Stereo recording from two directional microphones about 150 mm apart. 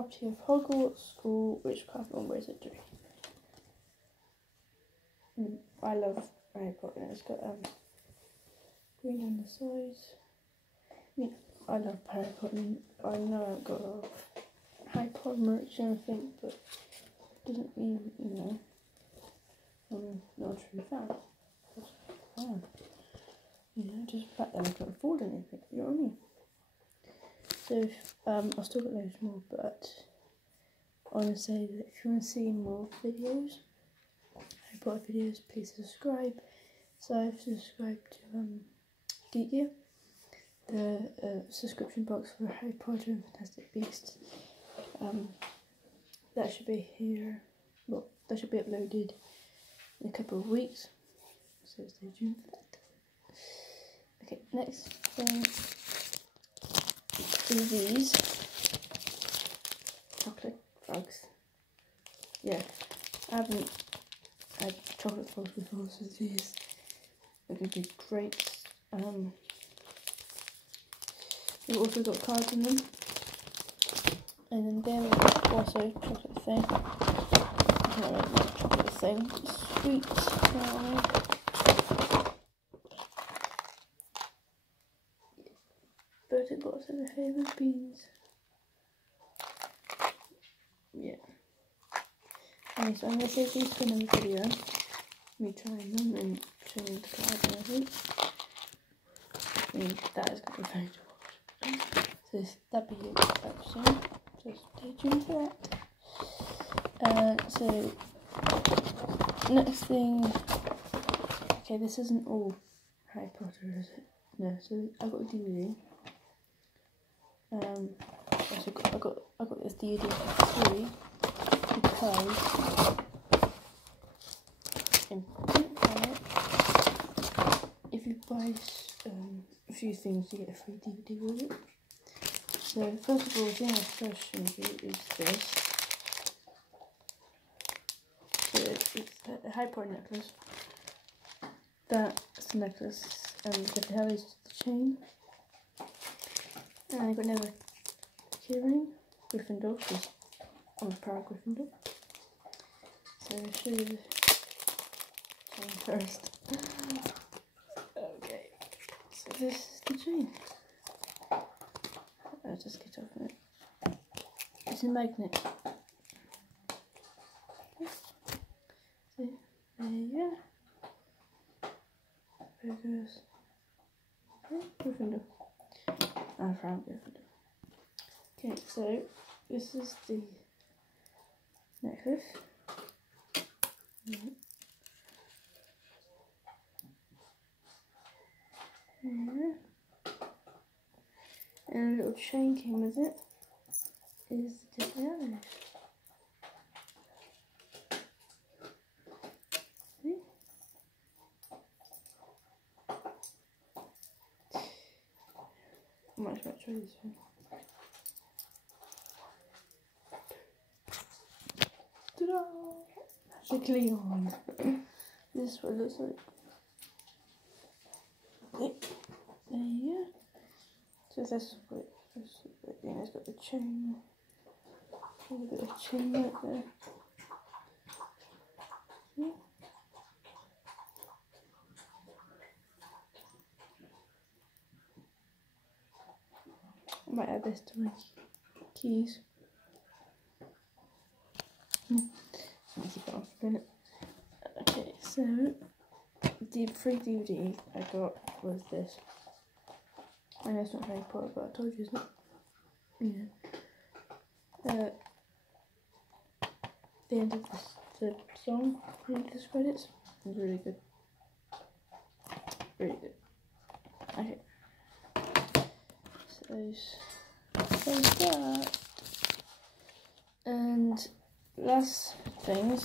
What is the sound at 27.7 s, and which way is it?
Speech, centre (ahead or behind).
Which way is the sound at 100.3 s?
10° right (ahead or behind).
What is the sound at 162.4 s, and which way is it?
Speech, centre (ahead or behind).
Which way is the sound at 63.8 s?
5° right (ahead or behind).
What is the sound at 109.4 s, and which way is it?
Speech, 5° right (ahead or behind).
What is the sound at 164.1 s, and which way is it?
Tearing, centre (ahead or behind).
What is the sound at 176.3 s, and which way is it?
Speech, centre (ahead or behind).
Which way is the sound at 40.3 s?
Centre (ahead or behind).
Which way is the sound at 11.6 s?
10° left (ahead or behind).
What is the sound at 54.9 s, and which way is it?
Crumpling, 90° left.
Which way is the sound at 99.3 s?
90° left.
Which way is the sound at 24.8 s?
5° left (ahead or behind).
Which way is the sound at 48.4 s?
15° left (ahead or behind).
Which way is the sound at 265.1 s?
75° left (ahead or behind).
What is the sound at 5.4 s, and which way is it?
Speech, 15° left (ahead or behind).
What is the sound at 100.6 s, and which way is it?
Speech, 10° left (ahead or behind).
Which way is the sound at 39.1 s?
Centre (ahead or behind).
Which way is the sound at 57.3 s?
90° left.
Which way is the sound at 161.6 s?
20° right (ahead or behind).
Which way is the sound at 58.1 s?
90° left.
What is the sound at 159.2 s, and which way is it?
Speech, centre (ahead or behind).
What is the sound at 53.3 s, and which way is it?
Snort, centre (ahead or behind).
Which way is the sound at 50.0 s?
5° left (ahead or behind).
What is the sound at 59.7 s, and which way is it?
Crumpling, centre (ahead or behind).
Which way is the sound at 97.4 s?
75° left (ahead or behind).